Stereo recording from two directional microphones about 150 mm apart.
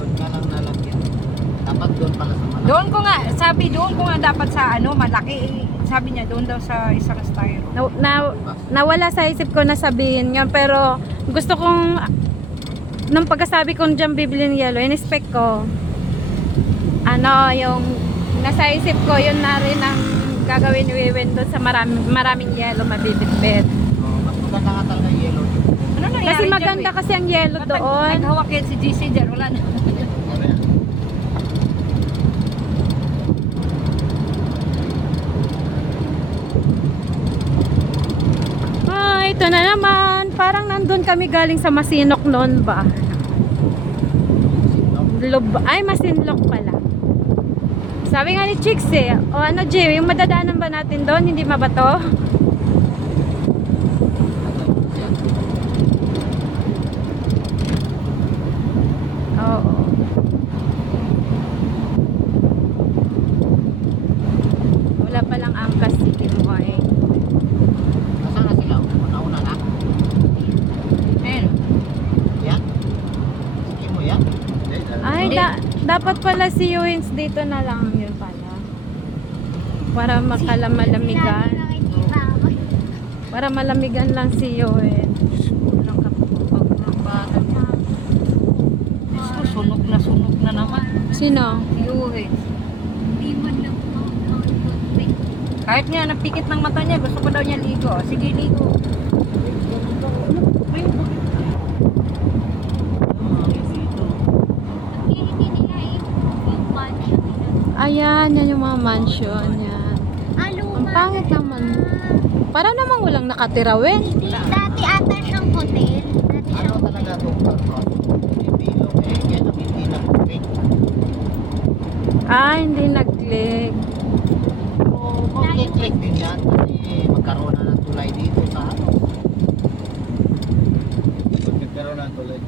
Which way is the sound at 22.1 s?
Centre (ahead or behind).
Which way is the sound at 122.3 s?
15° right (ahead or behind).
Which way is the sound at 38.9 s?
5° right (ahead or behind).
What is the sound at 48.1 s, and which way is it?
Speech, 5° right (ahead or behind).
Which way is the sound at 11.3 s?
5° right (ahead or behind).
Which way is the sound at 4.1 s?
Centre (ahead or behind).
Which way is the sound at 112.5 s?
30° right (ahead or behind).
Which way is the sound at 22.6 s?
15° right (ahead or behind).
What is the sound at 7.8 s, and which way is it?
Speech, 15° right (ahead or behind).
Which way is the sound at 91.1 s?
35° right (ahead or behind).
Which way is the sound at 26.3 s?
15° right (ahead or behind).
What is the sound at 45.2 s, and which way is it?
Speech, 5° right (ahead or behind).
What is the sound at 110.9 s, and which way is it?
Speech, 25° right (ahead or behind).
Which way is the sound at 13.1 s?
10° right (ahead or behind).